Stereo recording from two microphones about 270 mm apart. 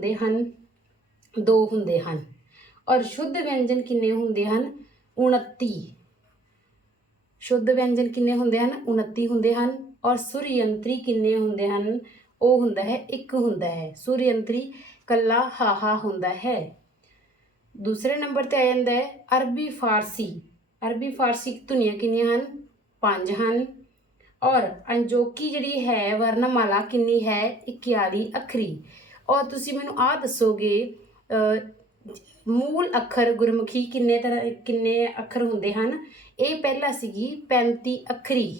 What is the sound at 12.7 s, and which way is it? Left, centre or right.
Speech, centre.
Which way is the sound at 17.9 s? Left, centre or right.
Centre.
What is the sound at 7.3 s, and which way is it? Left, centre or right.
Speech, centre.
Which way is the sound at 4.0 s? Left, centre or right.
Centre.